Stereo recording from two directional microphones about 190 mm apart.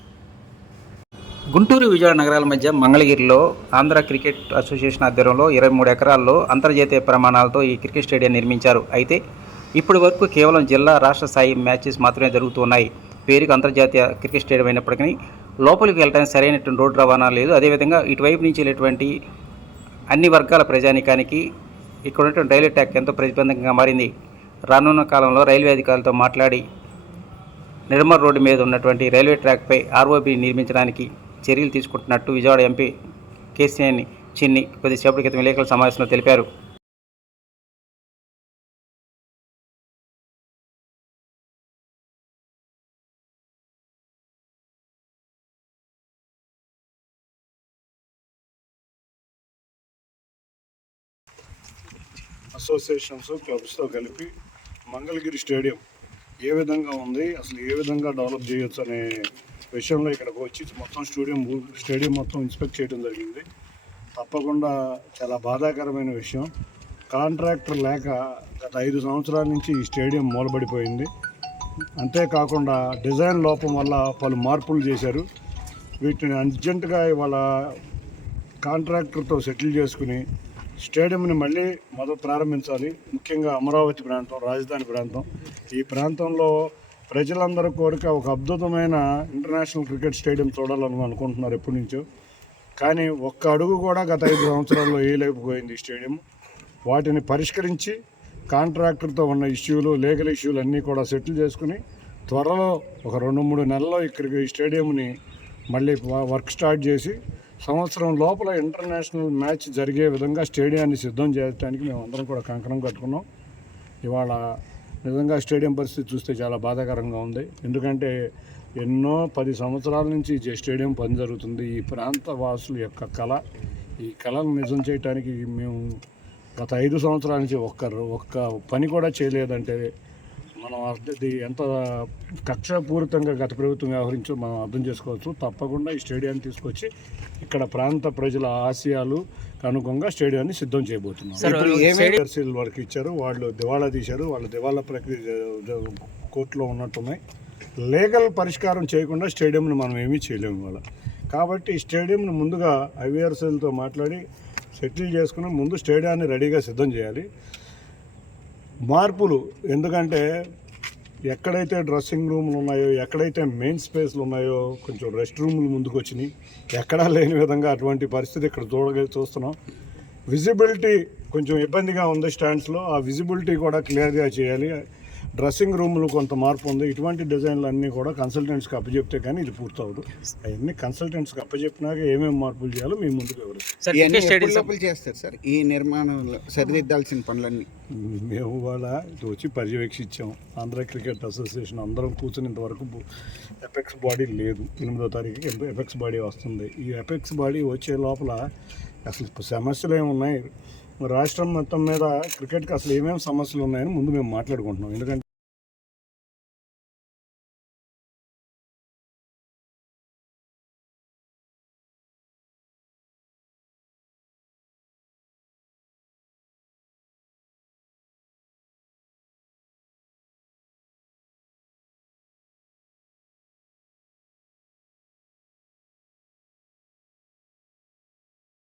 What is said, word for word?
గుంటూరు విజయవాడ నగరాల మధ్య మంగళగిరిలో ఆంధ్ర క్రికెట్ అసోసియేషన్ ఆధ్వర్యంలో ఇరవై మూడు ఎకరాల్లో అంతర్జాతీయ ప్రమాణాలతో ఈ క్రికెట్ స్టేడియం నిర్మించారు. అయితే ఇప్పటి వరకు కేవలం జిల్లా రాష్ట్ర స్థాయి మ్యాచెస్ మాత్రమే జరుగుతున్నాయి. పేరుకు అంతర్జాతీయ క్రికెట్ స్టేడియం అయినప్పటికీ లోపలికి వెళ్ళడానికి సరైనటువంటి రోడ్డు రవాణా లేదు. అదేవిధంగా ఇటువైపు నుంచి వెళ్ళేటువంటి అన్ని వర్గాల ప్రజానికానికి ఇక్కడ ఉన్నటువంటి రైల్వే ట్రాక్ ఎంతో ప్రతిబంధకంగా మారింది. రానున్న కాలంలో రైల్వే అధికారులతో మాట్లాడి నిర్మల్ రోడ్డు మీద ఉన్నటువంటి రైల్వే ట్రాక్పై ఆర్ఓబి నిర్మించడానికి చర్యలు తీసుకుంటున్నట్టు విజయవాడ ఎంపీ కేసీఆర్ చిన్ని కొద్దిసేపటి క్రితం విలేకరుల సమావేశంలో తెలిపారు. అసోసియేషన్స్ క్లబ్స్తో కలిపి మంగళగిరి స్టేడియం ఏ విధంగా ఉంది, అసలు ఏ విధంగా డెవలప్ చేయొచ్చు అనే విషయంలో ఇక్కడికి వచ్చి మొత్తం స్టేడియం స్టేడియం మొత్తం ఇన్స్పెక్ట్ చేయడం జరిగింది. తప్పకుండా చాలా బాధాకరమైన విషయం. కాంట్రాక్టర్ లేక గత ఐదు సంవత్సరాల నుంచి ఈ స్టేడియం మూలబడిపోయింది. అంతేకాకుండా డిజైన్ లోపం వల్ల పలు మార్పులు చేశారు. వీటిని అర్జెంటుగా ఇవాళ కాంట్రాక్టర్తో సెటిల్ చేసుకుని స్టేడియంని మళ్ళీ మొదలు ప్రారంభించాలి. ముఖ్యంగా అమరావతి ప్రాంతం, రాజధాని ప్రాంతం, ఈ ప్రాంతంలో ప్రజలందరూ కోరిక ఒక అద్భుతమైన ఇంటర్నేషనల్ క్రికెట్ స్టేడియం చూడాలని అనుకుంటున్నారు ఎప్పటి నుంచో. కానీ ఒక్క అడుగు కూడా గత ఐదు సంవత్సరాల్లో వేయలేకపోయింది ఈ స్టేడియం. వాటిని పరిష్కరించి కాంట్రాక్టర్తో ఉన్న ఇష్యూలు, లీగల్ ఇష్యూలు అన్నీ కూడా సెటిల్ చేసుకుని త్వరలో ఒక రెండు మూడు నెలల్లో ఇక్కడికి ఈ స్టేడియంని మళ్ళీ వర్క్ స్టార్ట్ చేసి సంవత్సరం లోపల ఇంటర్నేషనల్ మ్యాచ్ జరిగే విధంగా స్టేడియాన్ని సిద్ధం చేయడానికి మేము అందరం కూడా కంకణం కట్టుకున్నాం. ఇవాళ నిజంగా స్టేడియం పరిస్థితి చూస్తే చాలా బాధాకరంగా ఉంది. ఎందుకంటే ఎన్నో పది సంవత్సరాల నుంచి ఈ స్టేడియం పని జరుగుతుంది. ఈ ప్రాంత వాసుల యొక్క కళ, ఈ కళను నిజం చేయడానికి మేము గత ఐదు సంవత్సరాల నుంచి ఒక్క ఒక్క పని కూడా చేయలేదంటే మనం అది ఎంత కక్షపూరితంగా గత ప్రభుత్వం వ్యవహరించో మనం అర్థం చేసుకోవచ్చు. తప్పకుండా ఈ స్టేడియాన్ని తీసుకొచ్చి ఇక్కడ ప్రాంత ప్రజల ఆశయాలు అనుగుణంగా స్టేడియాన్ని సిద్ధం చేయబోతున్నాం. ఏమేసీల వరకు ఇచ్చారు, వాళ్ళు దివాళా తీశారు, వాళ్ళ దివాళా ప్రక్రియ కోర్టులో ఉన్నట్టున్నాయి. లీగల్ పరిష్కారం చేయకుండా స్టేడియంని మనం ఏమీ చేయలేము ఇవాళ. కాబట్టి ఈ స్టేడియంని ముందుగా ఐవీఆర్సీలతో మాట్లాడి సెటిల్ చేసుకుని ముందు స్టేడియాన్ని రెడీగా సిద్ధం చేయాలి. మార్పులు, ఎందుకంటే ఎక్కడైతే డ్రెస్సింగ్ రూమ్లు ఉన్నాయో, ఎక్కడైతే మెయిన్ స్పేస్లు ఉన్నాయో కొంచెం రెస్ట్ రూమ్లు ముందుకు వచ్చినాయి. ఎక్కడా లేని విధంగా అటువంటి పరిస్థితి ఇక్కడ చూడగ చూస్తున్నాం. విజిబిలిటీ కొంచెం ఇబ్బందిగా ఉంది స్టాండ్స్లో, ఆ విజిబిలిటీ కూడా క్లియర్గా చేయాలి. డ్రెస్సింగ్ రూమ్లు కొంత మార్పు ఉంది. ఇటువంటి డిజైన్లు అన్నీ కూడా కన్సల్టెంట్స్కి అప్పచెప్తే కానీ ఇది పూర్తవుదు. అవన్నీ కన్సల్టెంట్స్కి అప్పచెప్పినాక ఏమేమి మార్పులు చేయాలో మేము ముందుకు వివరిస్తాం. చేస్తారు సార్ ఈ నిర్మాణంలో సరిదిద్దాల్సిన పనులన్నీ మేము వాళ్ళ వచ్చి పర్యవేక్షించాం. ఆంధ్ర క్రికెట్ అసోసియేషన్ అందరం కూర్చుని ఇంతవరకు ఎపెక్స్ బాడీ లేదు. ఎనిమిదో తారీఖుకి ఎపెక్స్ బాడీ వస్తుంది. ఈ ఎపెక్స్ బాడీ వచ్చే లోపల అసలు సమస్యలు ఏమి ఉన్నాయి, రాష్ట్రం మొత్తం మీద క్రికెట్కి అసలు ఏమేమి సమస్యలు ఉన్నాయని ముందు మేము మాట్లాడుకుంటున్నాం. ఎందుకంటే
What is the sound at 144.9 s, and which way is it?
Speech, 5° left (ahead or behind).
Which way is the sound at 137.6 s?
20° left (ahead or behind).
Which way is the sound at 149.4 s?
5° left (ahead or behind).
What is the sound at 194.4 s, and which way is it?
Speech, 15° left (ahead or behind).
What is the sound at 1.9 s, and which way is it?
Speech, centre (ahead or behind).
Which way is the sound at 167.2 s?
10° left (ahead or behind).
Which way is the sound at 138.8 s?
Centre (ahead or behind).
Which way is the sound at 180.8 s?
20° left (ahead or behind).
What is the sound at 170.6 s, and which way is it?
A man's voice, 20° left (ahead or behind).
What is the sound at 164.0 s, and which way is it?
Speech, 15° left (ahead or behind).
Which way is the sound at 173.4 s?
5° left (ahead or behind).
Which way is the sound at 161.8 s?
20° left (ahead or behind).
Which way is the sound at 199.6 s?
20° left (ahead or behind).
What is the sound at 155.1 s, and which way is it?
Speech, 20° left (ahead or behind).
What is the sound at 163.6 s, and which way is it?
Speech, 30° left (ahead or behind).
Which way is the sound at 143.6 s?
20° left (ahead or behind).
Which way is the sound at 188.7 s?
20° left (ahead or behind).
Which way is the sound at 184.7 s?
45° left (ahead or behind).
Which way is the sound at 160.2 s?
20° left (ahead or behind).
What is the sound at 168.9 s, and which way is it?
Speech, centre (ahead or behind).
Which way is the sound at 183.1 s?
55° left (ahead or behind).